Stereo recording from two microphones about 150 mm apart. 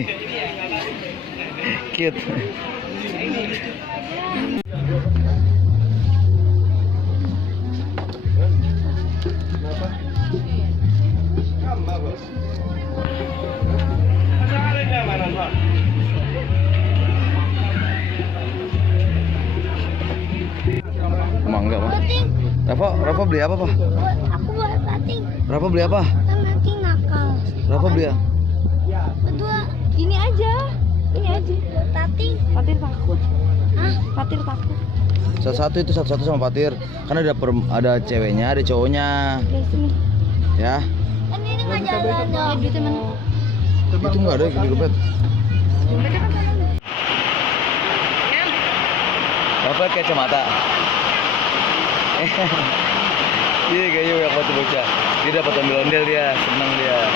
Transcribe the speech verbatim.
Cute. Emang enggak, Pak? Rafa, Rafa beli apa, Pak? Aku buat bating. Rafa beli apa? Bating nakal. Rafa beli apa? Berdua ini aja. Ini aja. Patir. Patir takut. Hah? Patir takut. Satu-satu itu satu-satu sama Patir. Kan ada per, ada ceweknya, ada cowoknya. Ya. Kan ini enggak jalan dong. Duitnya mana? Itu enggak ada di dompet. Rafa kacamata. Iya kayaknya udah foto bocah. Dia dapat ambil ondel dia, senang dia.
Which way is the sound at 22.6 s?
10° right (ahead or behind).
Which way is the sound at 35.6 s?
20° right (ahead or behind).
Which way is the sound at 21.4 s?
10° right (ahead or behind).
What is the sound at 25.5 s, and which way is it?
Speech, 10° right (ahead or behind).